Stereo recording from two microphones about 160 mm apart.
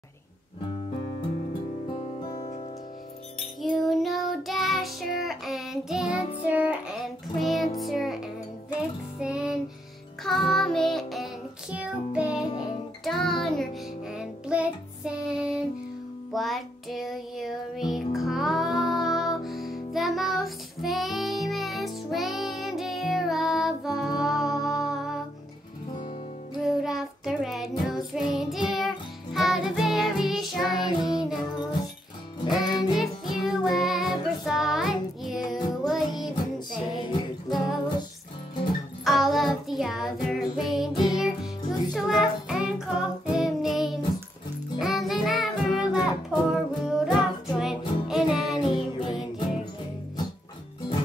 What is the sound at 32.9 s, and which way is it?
Music, centre (ahead or behind).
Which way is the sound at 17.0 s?
Centre (ahead or behind).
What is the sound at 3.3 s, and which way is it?
Music, centre (ahead or behind).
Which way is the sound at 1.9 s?
30° left (ahead or behind).